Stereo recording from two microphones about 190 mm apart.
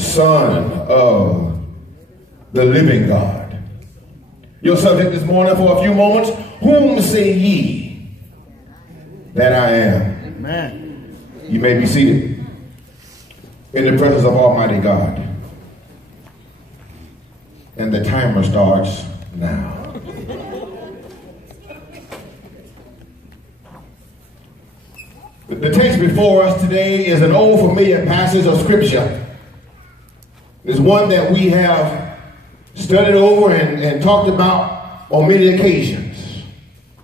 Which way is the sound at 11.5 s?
35° left (ahead or behind).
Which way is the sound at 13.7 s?
35° left (ahead or behind).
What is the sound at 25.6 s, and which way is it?
A man's voice, 35° left (ahead or behind).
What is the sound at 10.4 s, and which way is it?
A man's voice, 55° left (ahead or behind).